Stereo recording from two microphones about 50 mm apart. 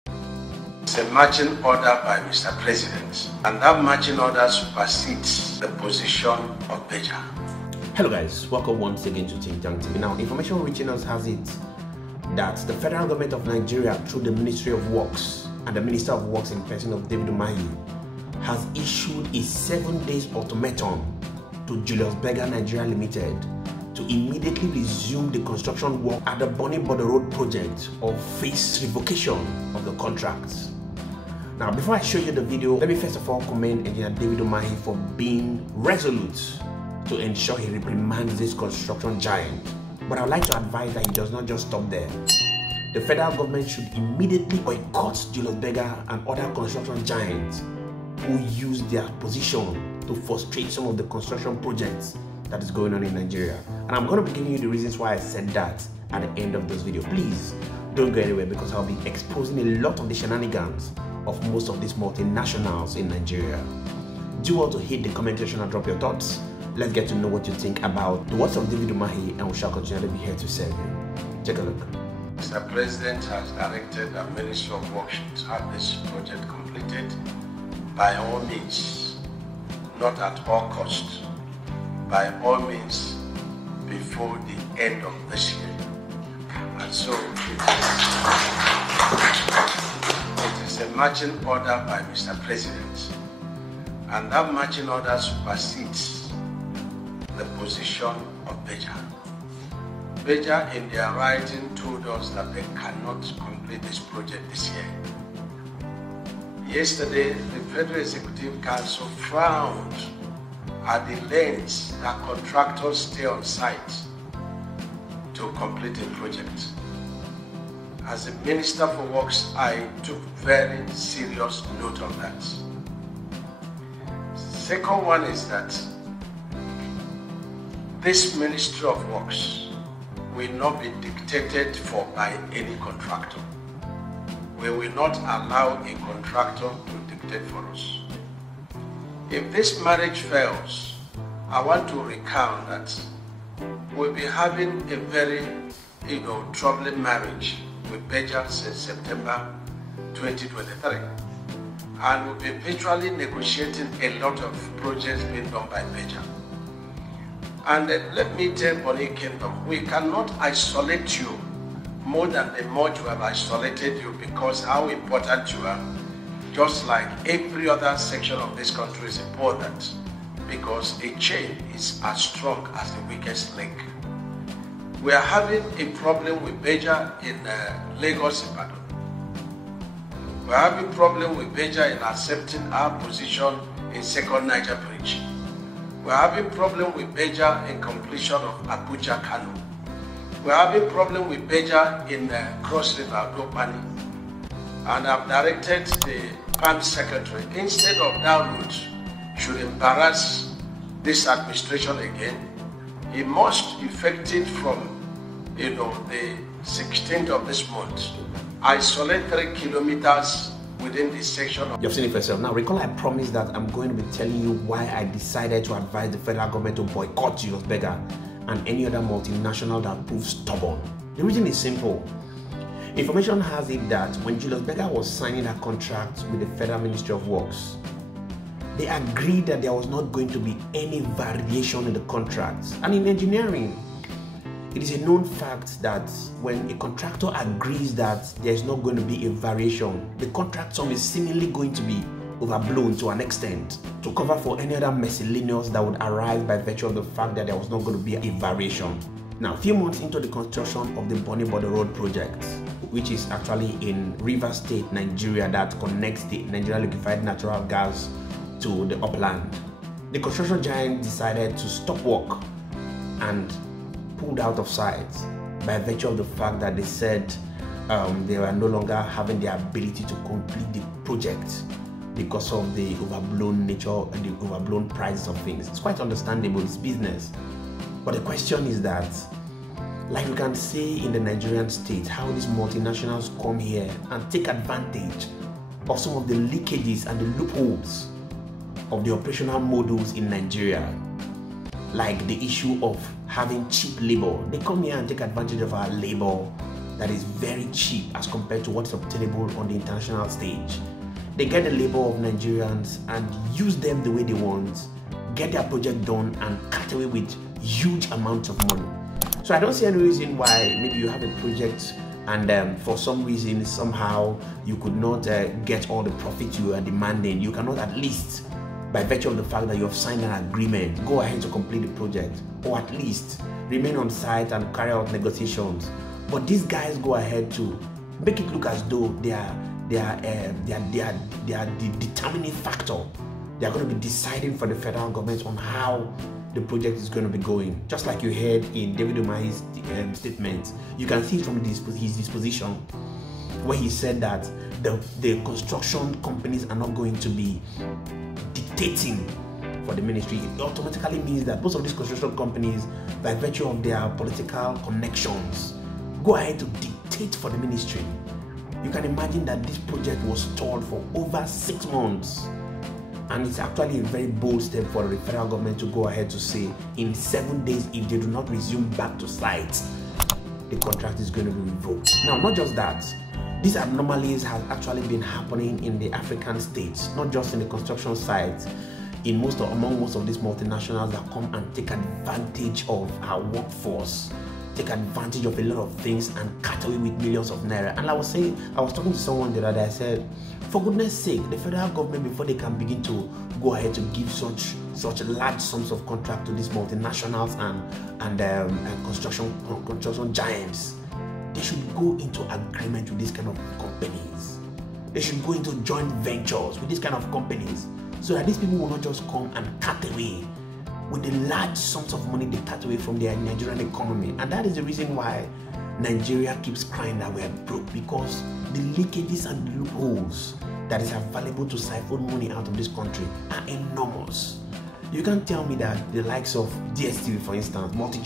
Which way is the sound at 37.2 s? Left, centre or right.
Left.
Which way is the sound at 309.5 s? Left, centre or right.
Left.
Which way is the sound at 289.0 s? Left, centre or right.
Left.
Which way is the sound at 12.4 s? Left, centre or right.
Left.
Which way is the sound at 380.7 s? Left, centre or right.
Centre.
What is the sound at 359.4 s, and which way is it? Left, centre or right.
Speech, left.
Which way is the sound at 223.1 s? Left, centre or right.
Left.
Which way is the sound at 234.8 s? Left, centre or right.
Left.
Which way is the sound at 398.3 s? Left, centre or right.
Left.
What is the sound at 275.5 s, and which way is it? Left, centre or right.
Speech, left.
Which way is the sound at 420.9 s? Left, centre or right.
Left.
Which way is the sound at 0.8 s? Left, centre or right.
Centre.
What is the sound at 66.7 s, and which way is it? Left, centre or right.
Speech, left.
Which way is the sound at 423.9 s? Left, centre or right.
Left.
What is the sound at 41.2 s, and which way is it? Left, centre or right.
Speech, left.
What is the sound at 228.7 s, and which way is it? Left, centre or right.
Speech, left.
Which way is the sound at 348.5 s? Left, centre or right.
Left.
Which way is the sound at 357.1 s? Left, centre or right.
Left.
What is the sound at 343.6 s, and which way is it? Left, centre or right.
Speech, centre.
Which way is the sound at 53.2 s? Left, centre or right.
Centre.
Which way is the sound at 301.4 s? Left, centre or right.
Left.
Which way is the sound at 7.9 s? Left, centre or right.
Left.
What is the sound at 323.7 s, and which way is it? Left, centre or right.
Speech, left.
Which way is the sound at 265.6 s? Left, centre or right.
Left.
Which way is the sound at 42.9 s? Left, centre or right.
Left.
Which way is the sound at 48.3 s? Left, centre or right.
Left.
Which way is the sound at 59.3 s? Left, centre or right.
Left.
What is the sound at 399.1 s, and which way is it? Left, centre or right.
Speech, left.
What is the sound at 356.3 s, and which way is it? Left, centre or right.
Speech, left.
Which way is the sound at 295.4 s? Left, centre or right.
Left.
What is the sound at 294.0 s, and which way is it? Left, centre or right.
Speech, left.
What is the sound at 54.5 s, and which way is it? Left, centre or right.
Speech, left.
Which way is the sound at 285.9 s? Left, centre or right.
Left.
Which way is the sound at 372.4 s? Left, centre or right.
Left.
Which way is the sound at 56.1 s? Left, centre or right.
Centre.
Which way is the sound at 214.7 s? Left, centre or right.
Left.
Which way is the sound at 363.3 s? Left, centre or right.
Left.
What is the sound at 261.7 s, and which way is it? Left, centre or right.
Speech, left.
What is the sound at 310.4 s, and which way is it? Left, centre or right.
Speech, centre.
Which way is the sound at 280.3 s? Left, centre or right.
Left.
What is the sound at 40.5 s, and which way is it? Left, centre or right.
Speech, centre.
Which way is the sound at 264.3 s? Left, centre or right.
Left.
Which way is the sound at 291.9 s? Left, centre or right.
Left.